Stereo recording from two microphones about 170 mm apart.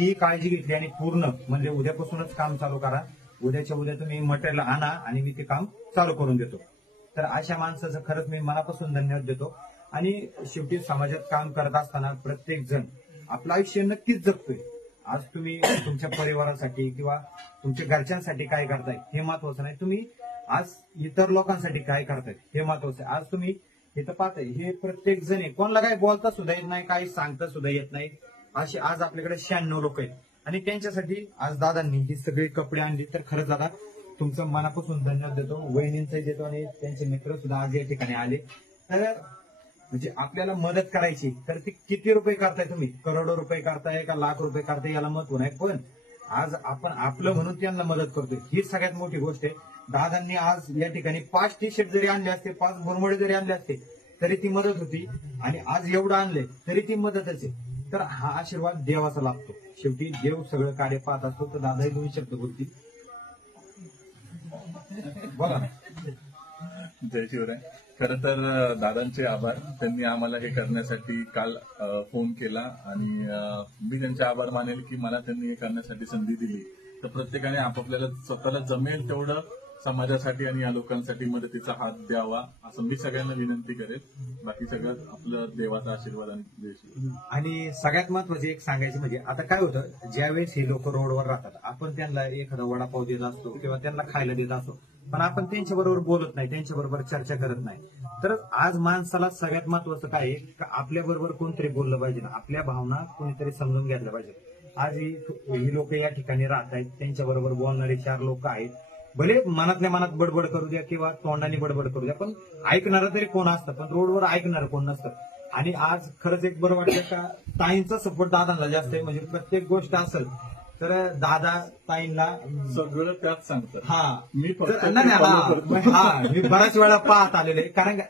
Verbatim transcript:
ही काळजी घेतली आणि पूर्ण म्हणजे उद्यापासूनच काम चालू करा, उद्याच्या उद्या तुम्ही मटेरियल आणा आणि मी ते काम चालू करून देतो. तर अशा माणसाचं खरंच मी मनापासून धन्यवाद देतो. आणि शेवटी समाजात काम करत असताना प्रत्येक जण आपलं आयुष्य नक्कीच जगतोय. आज तुम्ही तुमच्या परिवारासाठी किंवा तुमच्या घरच्यांसाठी काय करताय हे महत्वाचं नाही, तुम्ही आज इतर लोकांसाठी काय करताय हे महत्वाचं आहे. आज तुम्ही इथं पाहताय हे प्रत्येक जण आहे, कोणाला काय बोलता सुद्धा येत नाही, काही सांगता सुद्धा येत नाही, असे आज आपल्याकडे शहाण्णव लोक आहेत. आणि त्यांच्यासाठी आज दादांनी ही सगळी कपडे आणली. तर खरंच दादा तुमचं मनापासून धन्यवाद देतो, वहिनींचाही देतो आणि त्यांचे मित्र सुद्धा आज या ठिकाणी आले. तर म्हणजे आपल्याला मदत करायची तर ती किती रुपये करताय तुम्ही, करोडो रुपये करताय का लाख रुपये करताय याला महत्व नाही, पण आज आपण आपलं म्हणून त्यांना मदत करतोय ही सगळ्यात मोठी गोष्ट आहे. दादांनी आज या ठिकाणी पाच टी शर्ट जरी आणले असते, पाच बुरमोडे जरी आणले असते तरी ती मदत होती, आणि आज एवढं आणले तरी ती मदतच आहे. तर हा आशीर्वाद देवाचा लागतो, शेवटी देव सगळं कार्य पाहत असतो. तर दादाही दोन शब्द बोलतील, बोला. जय शिवराय. खरं तर दादांचे आभार, त्यांनी आम्हाला हे करण्यासाठी काल फोन केला आणि मी त्यांचे आभार मानेल की मला त्यांनी हे करण्यासाठी संधी दिली. तर प्रत्येकाने आपापल्याला स्वतःला जमेल तेवढं समाजासाठी आणि या लोकांसाठी मदतीचा हात द्यावा असं मी सगळ्यांना विनंती करेल. बाकी सगळं आपलं देवाचा आशीर्वाद आणि आणि सगळ्यात महत्वाचे एक सांगायचे म्हणजे आता काय होतं, ज्यावेळेस हे लोक रोडवर राहतात आपण त्यांना एखादा वडापाव देत असतो किंवा त्यांना खायला देत असतो, पण आपण त्यांच्याबरोबर बोलत नाही, त्यांच्याबरोबर चर्चा करत नाही. तर आज माणसाला सगळ्यात महत्वाचं काय आहे का आपल्या बरोबर कोणतरी बोललं पाहिजे, आपल्या भावना कोणीतरी समजून घेतल्या पाहिजे. आज ही लोक या ठिकाणी राहत आहेत, त्यांच्याबरोबर बोलणारे चार लोक आहेत, भले मनातल्या मनात बडबड करू द्या किंवा तोंडाने बडबड करू द्या, पण ऐकणारं तरी कोण असतं, पण रोडवर ऐकणारं कोण नसतं. आणि आज खरंच एक बरं वाटतं का ताईंचा सपोर्ट दादांना जास्त आहे, म्हणजे प्रत्येक गोष्ट असेल तर दादा ताईंना सगळं त्यात सांगतात. हा मी हा मी बऱ्याच वेळा पाहत आलेले, कारण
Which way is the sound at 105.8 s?
15° left (ahead or behind).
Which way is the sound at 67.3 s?
20° left (ahead or behind).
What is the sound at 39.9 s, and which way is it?
A man's voice, 15° left (ahead or behind).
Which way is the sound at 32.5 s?
30° left (ahead or behind).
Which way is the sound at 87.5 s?
15° left (ahead or behind).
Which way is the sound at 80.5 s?
20° left (ahead or behind).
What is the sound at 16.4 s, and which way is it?
A man's voice, 20° left (ahead or behind).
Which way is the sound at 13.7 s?
15° left (ahead or behind).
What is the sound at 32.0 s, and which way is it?
A man's voice, 15° left (ahead or behind).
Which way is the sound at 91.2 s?
20° left (ahead or behind).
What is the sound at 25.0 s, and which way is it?
A man's voice, 25° left (ahead or behind).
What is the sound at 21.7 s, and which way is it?
A man's voice, 15° left (ahead or behind).